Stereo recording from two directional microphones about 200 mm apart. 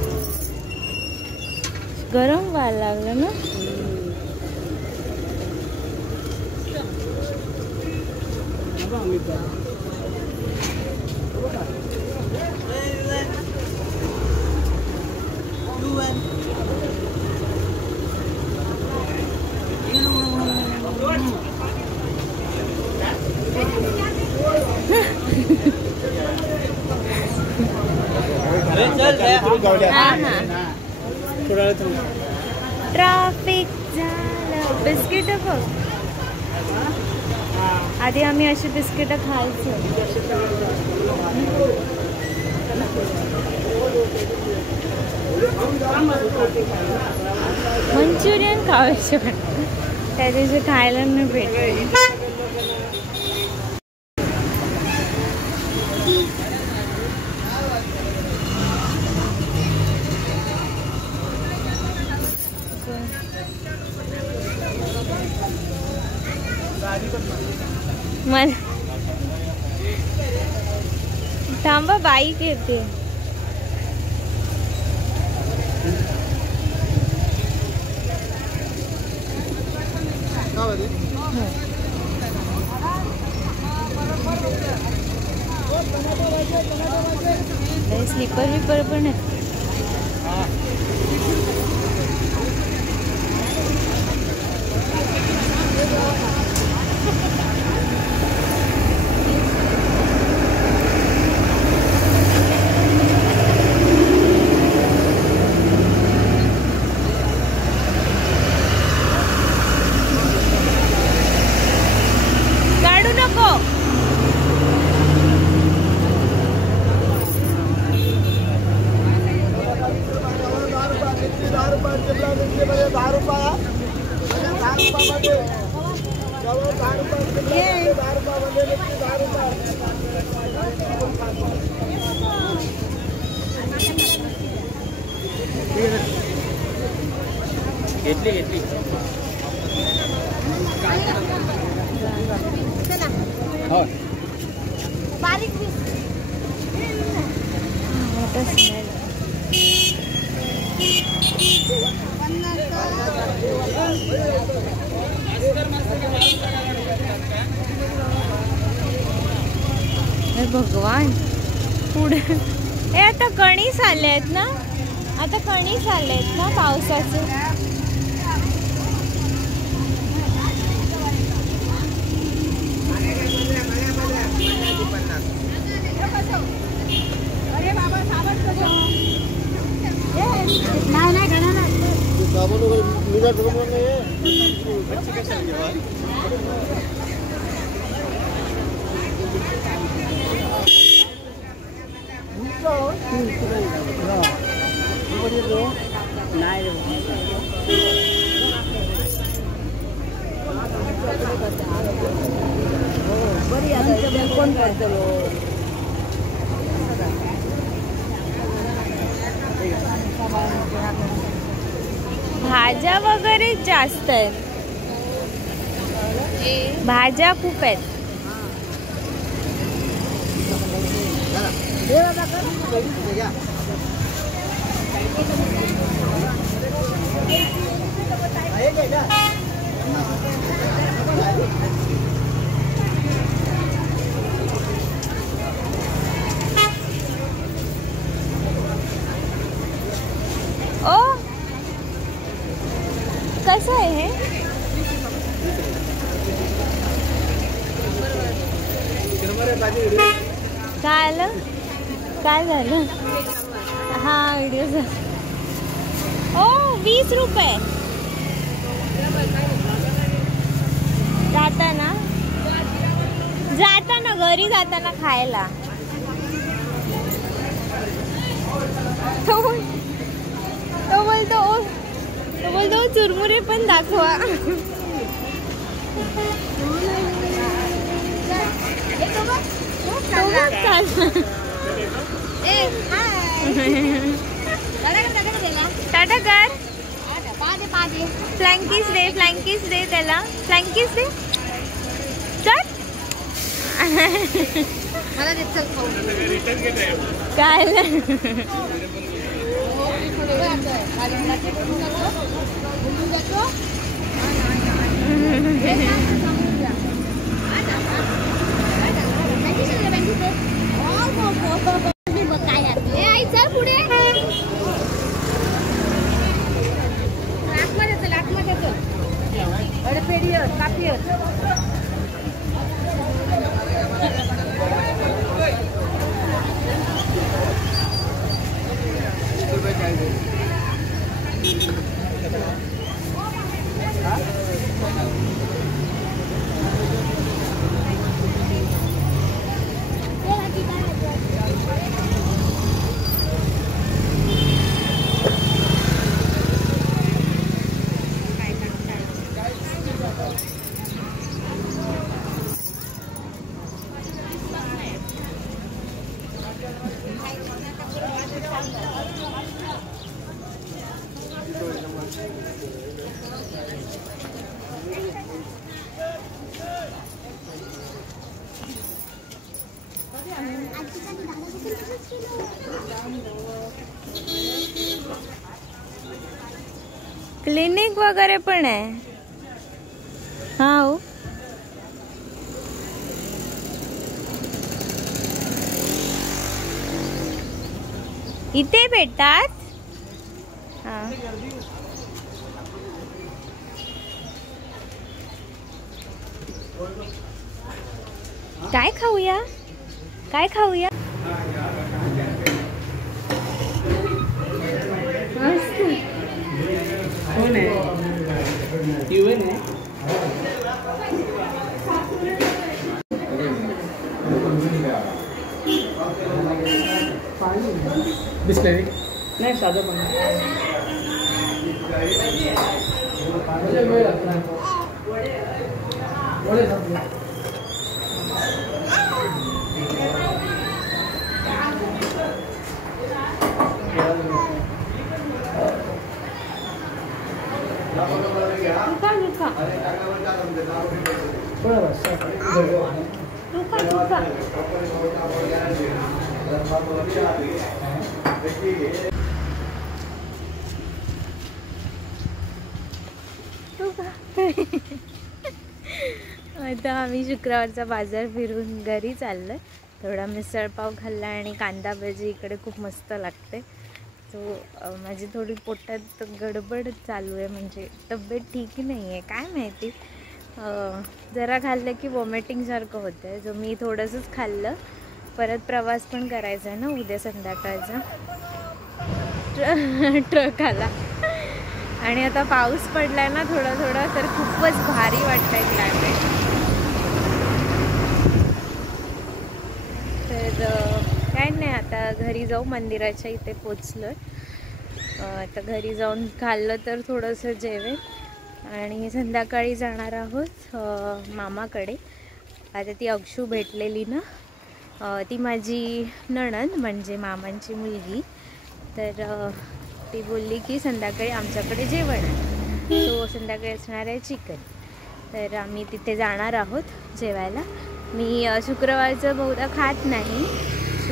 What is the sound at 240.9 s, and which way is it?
Speech, 15° right (ahead or behind).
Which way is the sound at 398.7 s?
10° right (ahead or behind).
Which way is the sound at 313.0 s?
45° right (ahead or behind).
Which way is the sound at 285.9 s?
5° right (ahead or behind).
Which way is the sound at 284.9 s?
30° right (ahead or behind).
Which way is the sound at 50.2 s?
10° right (ahead or behind).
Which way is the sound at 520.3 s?
30° right (ahead or behind).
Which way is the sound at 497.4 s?
Centre (ahead or behind).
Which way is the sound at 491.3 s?
Centre (ahead or behind).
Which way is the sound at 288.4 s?
10° right (ahead or behind).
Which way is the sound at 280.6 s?
30° right (ahead or behind).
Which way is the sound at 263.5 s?
20° right (ahead or behind).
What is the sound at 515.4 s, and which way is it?
A woman's voice, centre (ahead or behind).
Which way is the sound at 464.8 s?
Centre (ahead or behind).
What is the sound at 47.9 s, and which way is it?
Speech, 20° right (ahead or behind).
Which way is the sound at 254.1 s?
15° right (ahead or behind).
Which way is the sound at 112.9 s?
15° right (ahead or behind).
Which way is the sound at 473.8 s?
Centre (ahead or behind).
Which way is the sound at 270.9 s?
20° right (ahead or behind).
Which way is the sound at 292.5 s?
5° right (ahead or behind).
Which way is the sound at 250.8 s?
Centre (ahead or behind).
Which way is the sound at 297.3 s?
20° right (ahead or behind).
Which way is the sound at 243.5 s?
20° right (ahead or behind).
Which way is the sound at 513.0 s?
5° left (ahead or behind).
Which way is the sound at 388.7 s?
10° right (ahead or behind).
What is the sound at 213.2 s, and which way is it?
Music, 10° right (ahead or behind).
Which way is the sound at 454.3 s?
5° right (ahead or behind).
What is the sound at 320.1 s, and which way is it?
Vehicle, 10° right (ahead or behind).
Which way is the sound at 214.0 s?
20° right (ahead or behind).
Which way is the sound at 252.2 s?
15° right (ahead or behind).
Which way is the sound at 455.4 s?
Centre (ahead or behind).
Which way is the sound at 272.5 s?
35° right (ahead or behind).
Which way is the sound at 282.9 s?
15° right (ahead or behind).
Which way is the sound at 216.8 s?
10° right (ahead or behind).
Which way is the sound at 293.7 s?
5° right (ahead or behind).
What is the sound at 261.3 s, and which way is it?
Vehicle, 35° right (ahead or behind).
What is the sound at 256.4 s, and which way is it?
Speech, 35° right (ahead or behind).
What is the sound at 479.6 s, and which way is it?
Speech, 5° left (ahead or behind).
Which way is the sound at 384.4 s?
50° right (ahead or behind).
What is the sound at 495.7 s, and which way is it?
Speech, centre (ahead or behind).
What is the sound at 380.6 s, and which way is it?
Speech, 30° right (ahead or behind).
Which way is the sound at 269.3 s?
15° right (ahead or behind).